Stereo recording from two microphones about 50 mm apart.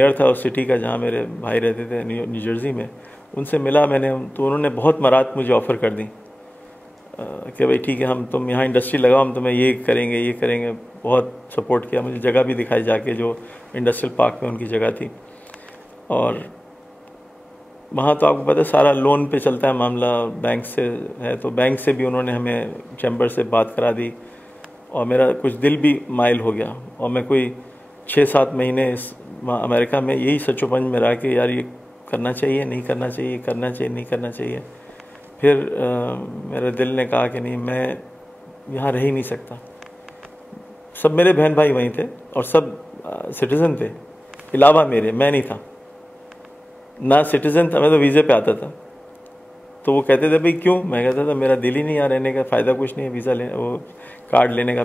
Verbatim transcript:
Mayor था उस city का जहाँ मेरे भाई रहते थे न्यू जर्सी में, उनसे मिला मैंने, तो उन्होंने बहुत मरात मुझे ऑफ़र कर दी कि भाई ठीक है हम तुम यहाँ इंडस्ट्री लगाओ, हम तुम्हें ये करेंगे ये करेंगे। बहुत सपोर्ट किया, मुझे जगह भी दिखाई जाके जो इंडस्ट्रियल पार्क में उनकी जगह थी। और वहाँ तो आपको पता है सारा लोन पे चलता है मामला, बैंक से है, तो बैंक से भी उन्होंने हमें चैम्बर से बात करा दी और मेरा कुछ दिल भी माइल हो गया। और मैं कोई छः सात महीने इस अमेरिका में यही सचोपन में रहा कि यार ये करना चाहिए नहीं करना चाहिए, करना चाहिए नहीं करना चाहिए। फिर आ, मेरे दिल ने कहा कि नहीं, मैं यहाँ रह ही नहीं सकता। सब मेरे बहन भाई वहीं थे और सब सिटीज़न थे, अलावा मेरे मैं नहीं था ना सिटीज़न था, मैं तो वीज़े पे आता था। तो वो कहते थे भाई क्यों, मैं कहता था मेरा दिल ही नहीं यहाँ रहने का, फ़ायदा कुछ नहीं है वीज़ा ले वो कार्ड लेने का।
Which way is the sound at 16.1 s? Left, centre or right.
Left.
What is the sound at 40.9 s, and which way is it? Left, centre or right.
A man's voice, left.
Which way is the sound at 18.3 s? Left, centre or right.
Left.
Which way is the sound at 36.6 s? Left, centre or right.
Left.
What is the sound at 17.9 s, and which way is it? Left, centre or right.
Speech, left.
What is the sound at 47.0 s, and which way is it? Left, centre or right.
A man's voice, left.